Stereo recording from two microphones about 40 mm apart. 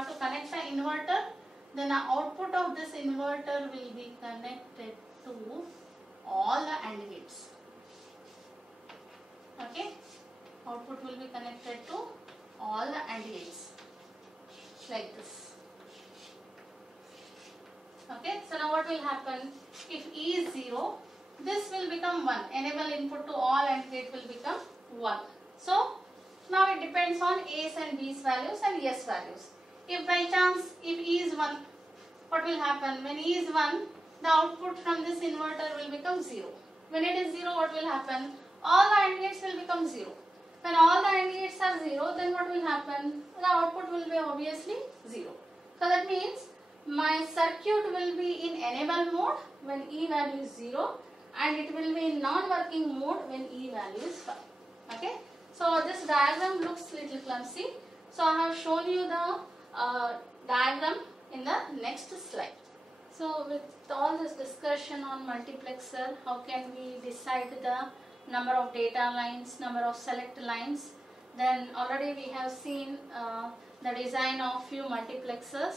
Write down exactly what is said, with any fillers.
to connect the inverter, then the output of this inverter will be connected to all the AND gates. Okay, output will be connected to all the AND gates like this. Okay, so now what will happen? If E is zero, this will become one. Enable input to all AND gate will become one. So now it depends on A's and B's values and yes values. If by chance, if E is one, what will happen? When E is one, the output from this inverter will become zero. When it is zero, what will happen? All the AND gates will become zero. When all the AND gates are zero, then what will happen? The output will be obviously zero. So that means my circuit will be in enable mode when E value is zero, and it will be in non-working mode when E value is five. Okay. So this diagram looks little clumsy. So I have shown you the uh, diagram in the next slide. So with all this discussion on multiplexer, how can we decide the number of data lines, number of select lines, then already we have seen uh, the design of few multiplexers.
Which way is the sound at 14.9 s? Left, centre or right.
Centre.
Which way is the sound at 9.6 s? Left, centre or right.
Centre.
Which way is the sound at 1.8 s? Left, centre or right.
Centre.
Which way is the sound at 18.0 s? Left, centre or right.
Centre.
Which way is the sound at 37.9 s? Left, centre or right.
Centre.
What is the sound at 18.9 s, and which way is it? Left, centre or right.
A woman's voice, centre.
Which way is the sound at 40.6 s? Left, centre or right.
Centre.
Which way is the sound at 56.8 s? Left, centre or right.
Centre.